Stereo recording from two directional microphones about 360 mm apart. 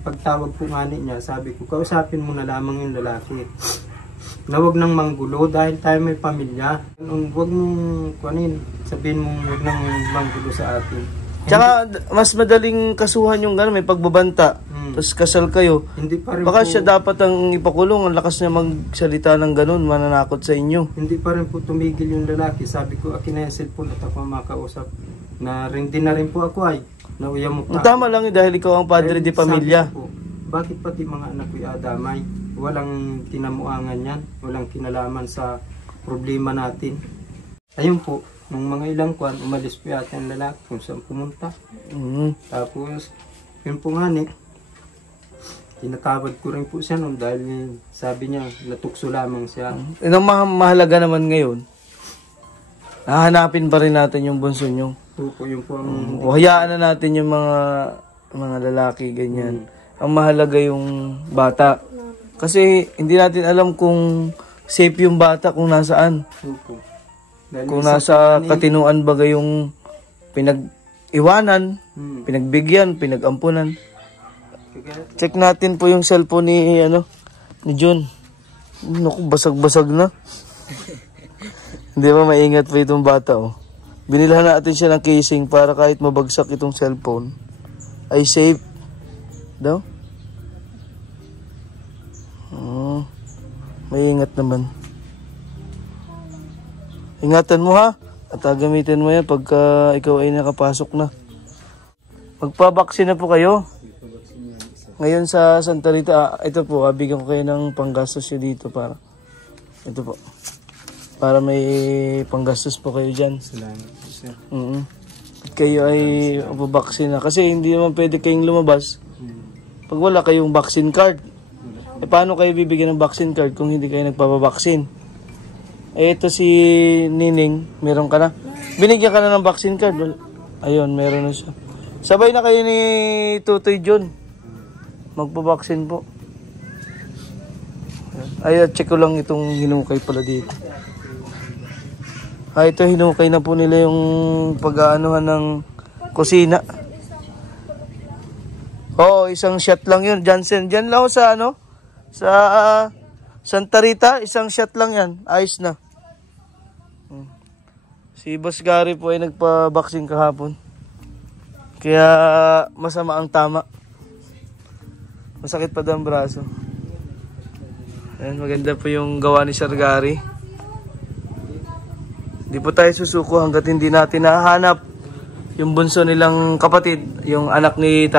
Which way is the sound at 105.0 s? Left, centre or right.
Centre.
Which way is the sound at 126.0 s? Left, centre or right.
Centre.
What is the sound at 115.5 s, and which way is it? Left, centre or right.
Speech, centre.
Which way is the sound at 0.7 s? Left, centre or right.
Centre.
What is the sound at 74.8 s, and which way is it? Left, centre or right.
Speech, centre.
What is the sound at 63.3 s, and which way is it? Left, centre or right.
A man's voice, left.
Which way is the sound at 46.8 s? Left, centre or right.
Centre.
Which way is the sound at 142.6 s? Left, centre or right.
Centre.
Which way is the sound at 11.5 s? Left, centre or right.
Centre.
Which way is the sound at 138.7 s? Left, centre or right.
Centre.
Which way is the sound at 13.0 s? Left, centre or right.
Centre.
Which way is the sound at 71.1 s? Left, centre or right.
Centre.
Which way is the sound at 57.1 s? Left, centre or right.
Centre.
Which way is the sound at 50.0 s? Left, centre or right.
Centre.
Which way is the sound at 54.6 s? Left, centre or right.
Centre.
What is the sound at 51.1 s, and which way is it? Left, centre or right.
Speech, left.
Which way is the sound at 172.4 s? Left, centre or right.
Centre.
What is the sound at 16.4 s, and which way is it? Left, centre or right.
A man's voice, centre.